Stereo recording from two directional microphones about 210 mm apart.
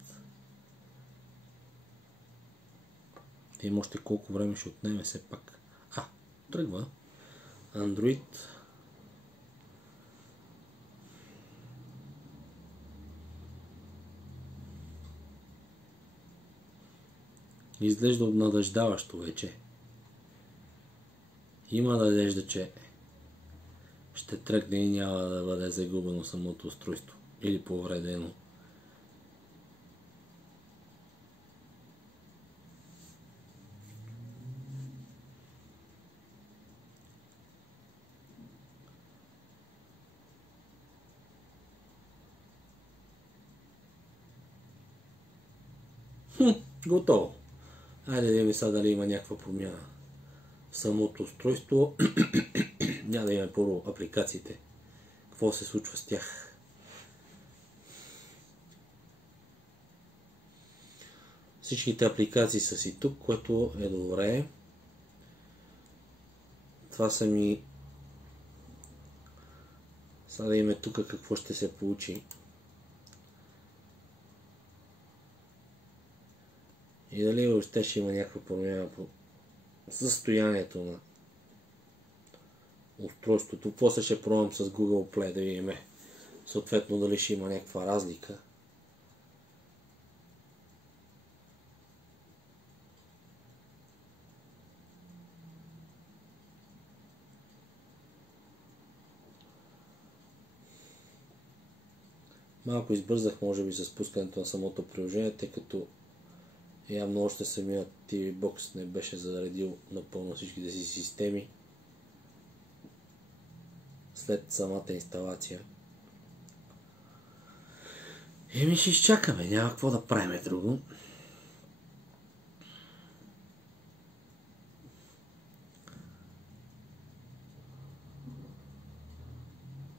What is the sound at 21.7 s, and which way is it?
Speech, 10° right (ahead or behind).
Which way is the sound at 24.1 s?
5° right (ahead or behind).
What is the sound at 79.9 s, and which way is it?
Speech, 15° right (ahead or behind).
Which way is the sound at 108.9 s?
15° right (ahead or behind).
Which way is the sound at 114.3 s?
15° right (ahead or behind).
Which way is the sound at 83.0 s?
15° right (ahead or behind).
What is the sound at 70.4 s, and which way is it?
Speech, 15° right (ahead or behind).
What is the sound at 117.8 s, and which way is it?
Speech, 10° right (ahead or behind).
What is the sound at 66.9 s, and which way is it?
Speech, 15° right (ahead or behind).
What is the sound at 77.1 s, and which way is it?
Speech, 15° right (ahead or behind).